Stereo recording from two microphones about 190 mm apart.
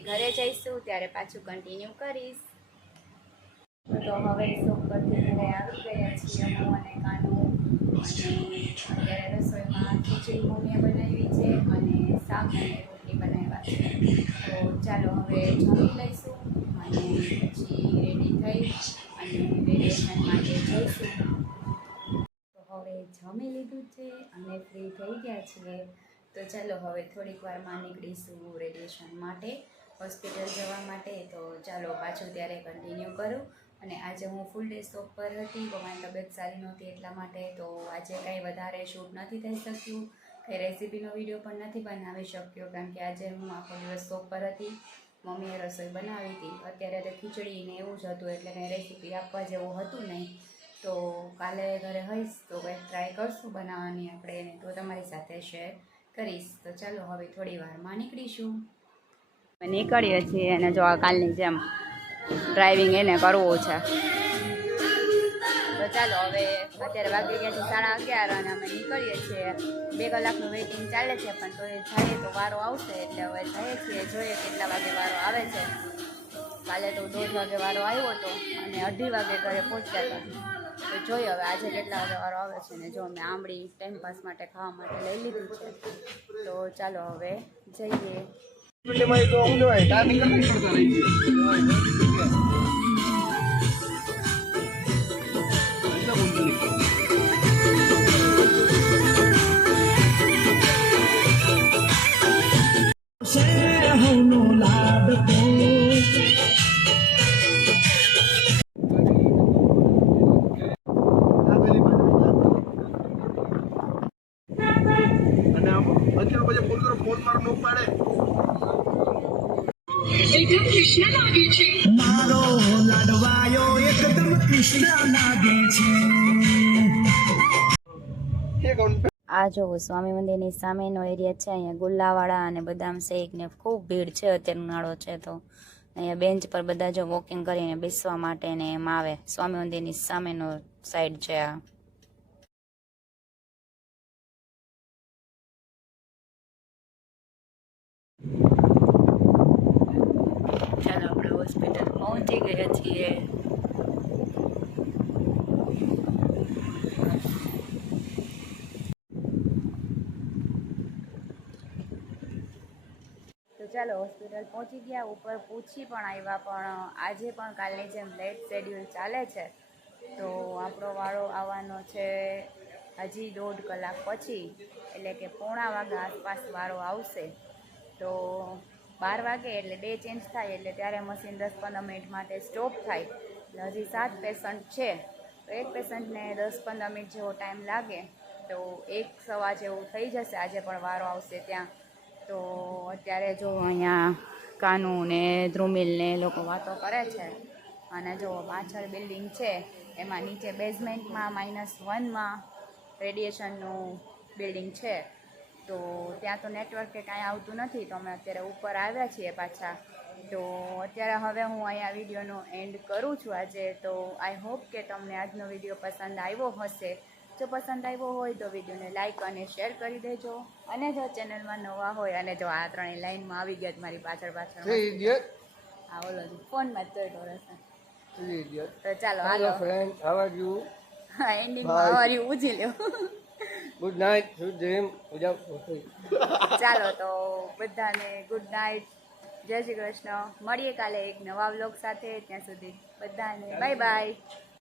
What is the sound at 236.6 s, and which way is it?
A woman's voice, 15° right (ahead or behind).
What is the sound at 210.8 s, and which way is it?
A woman's voice, 5° right (ahead or behind).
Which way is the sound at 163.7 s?
Centre (ahead or behind).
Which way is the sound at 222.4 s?
10° right (ahead or behind).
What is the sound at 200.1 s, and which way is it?
A woman's voice, 5° right (ahead or behind).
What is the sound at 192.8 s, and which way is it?
A woman's voice, 5° right (ahead or behind).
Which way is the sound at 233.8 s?
5° left (ahead or behind).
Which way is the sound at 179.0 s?
5° right (ahead or behind).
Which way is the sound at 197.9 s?
Centre (ahead or behind).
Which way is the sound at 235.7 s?
35° left (ahead or behind).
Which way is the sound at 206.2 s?
5° right (ahead or behind).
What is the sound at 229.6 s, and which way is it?
Speech, 10° left (ahead or behind).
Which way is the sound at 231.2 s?
15° right (ahead or behind).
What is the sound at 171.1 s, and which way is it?
A woman's voice, 5° right (ahead or behind).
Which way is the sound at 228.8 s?
10° right (ahead or behind).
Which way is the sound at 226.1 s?
15° right (ahead or behind).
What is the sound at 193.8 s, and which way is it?
A woman's voice, 15° right (ahead or behind).